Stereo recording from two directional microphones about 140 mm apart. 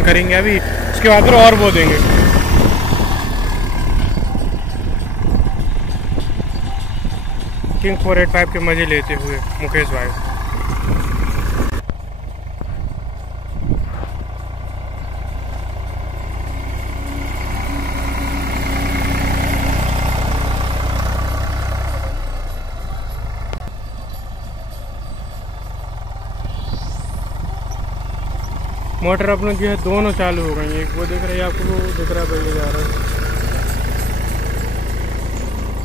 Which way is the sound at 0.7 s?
20° left (ahead or behind).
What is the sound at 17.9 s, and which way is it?
Vehicle, 90° right.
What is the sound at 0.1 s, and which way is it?
Speech, 5° left (ahead or behind).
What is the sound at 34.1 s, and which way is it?
Vehicle, 90° right.